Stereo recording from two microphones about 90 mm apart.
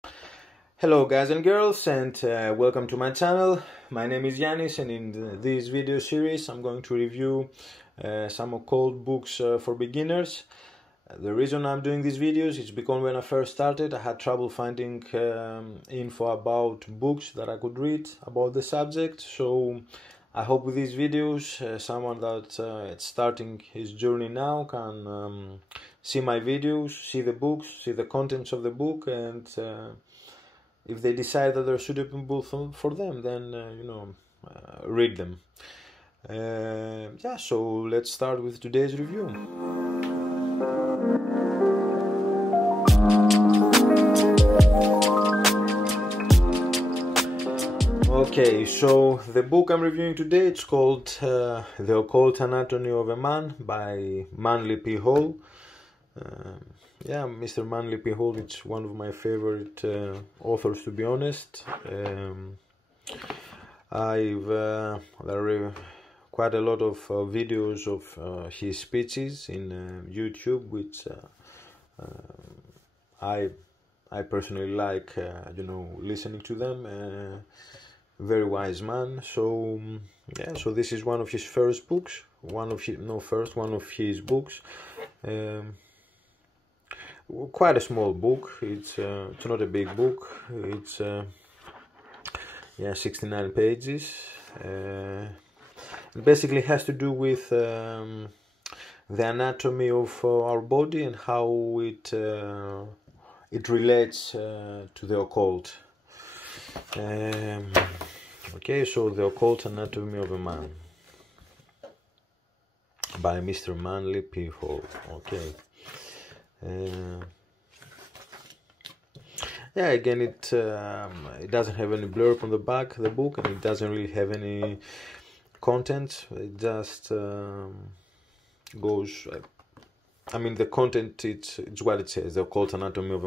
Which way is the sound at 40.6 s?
Centre (ahead or behind).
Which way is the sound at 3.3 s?
Centre (ahead or behind).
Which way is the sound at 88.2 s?
20° left (ahead or behind).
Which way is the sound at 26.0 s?
Centre (ahead or behind).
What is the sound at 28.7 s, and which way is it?
Speech, 20° right (ahead or behind).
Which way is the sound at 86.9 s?
15° right (ahead or behind).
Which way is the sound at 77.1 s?
40° left (ahead or behind).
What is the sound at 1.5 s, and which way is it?
Speech, 20° left (ahead or behind).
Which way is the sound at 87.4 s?
Centre (ahead or behind).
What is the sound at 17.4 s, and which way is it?
Speech, 20° right (ahead or behind).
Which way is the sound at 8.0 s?
10° right (ahead or behind).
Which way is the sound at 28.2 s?
5° left (ahead or behind).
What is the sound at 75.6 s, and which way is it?
Speech, 35° right (ahead or behind).